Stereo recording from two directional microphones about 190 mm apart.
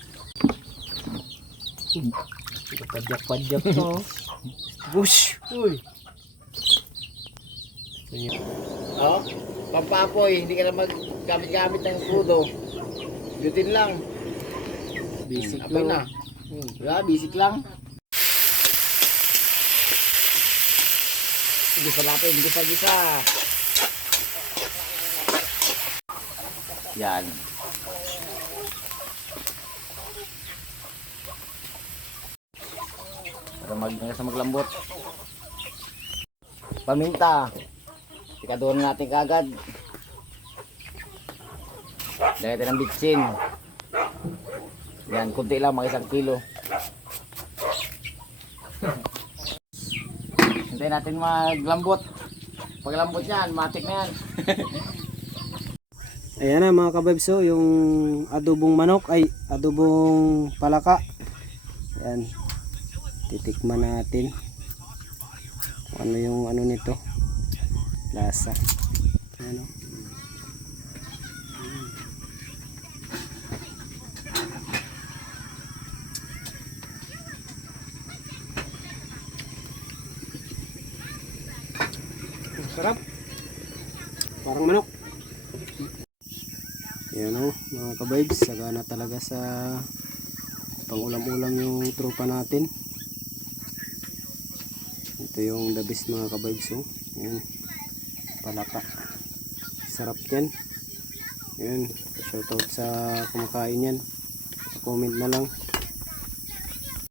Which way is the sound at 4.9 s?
5° right (ahead or behind).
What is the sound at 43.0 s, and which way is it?
Speech, 10° left (ahead or behind).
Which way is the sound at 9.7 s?
55° left (ahead or behind).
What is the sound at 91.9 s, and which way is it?
Speech, 10° right (ahead or behind).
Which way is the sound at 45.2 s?
10° left (ahead or behind).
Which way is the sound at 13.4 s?
55° left (ahead or behind).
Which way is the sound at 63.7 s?
10° right (ahead or behind).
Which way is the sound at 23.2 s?
Centre (ahead or behind).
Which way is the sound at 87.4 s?
15° right (ahead or behind).